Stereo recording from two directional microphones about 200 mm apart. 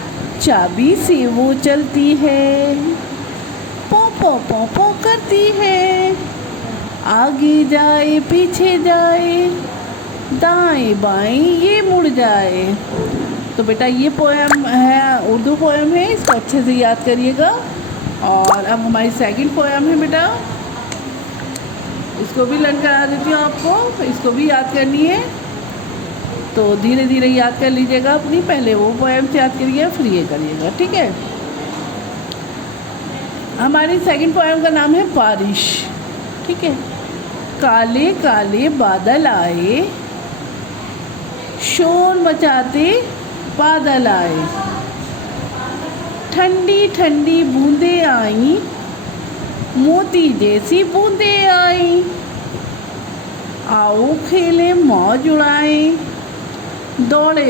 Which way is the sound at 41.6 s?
45° left (ahead or behind).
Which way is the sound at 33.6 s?
50° left (ahead or behind).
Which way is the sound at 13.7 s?
50° left (ahead or behind).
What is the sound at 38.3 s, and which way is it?
Speech, 50° left (ahead or behind).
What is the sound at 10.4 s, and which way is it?
A woman's voice, 50° left (ahead or behind).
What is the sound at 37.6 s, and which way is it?
Speech, 50° left (ahead or behind).